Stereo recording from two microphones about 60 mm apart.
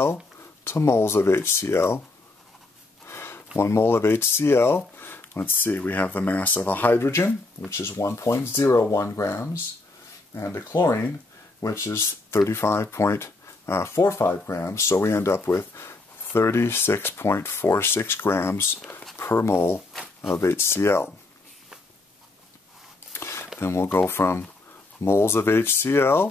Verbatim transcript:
to moles of H C l. One mole of H C l, let's see, we have the mass of a hydrogen, which is one point zero one grams, and a chlorine, which is thirty-five point four five grams, so we end up with thirty-six point four six grams per mole of H C l. Then we'll go from moles of H C l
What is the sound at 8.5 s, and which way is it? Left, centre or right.
Speech, left.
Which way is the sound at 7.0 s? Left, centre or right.
Left.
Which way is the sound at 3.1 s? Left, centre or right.
Left.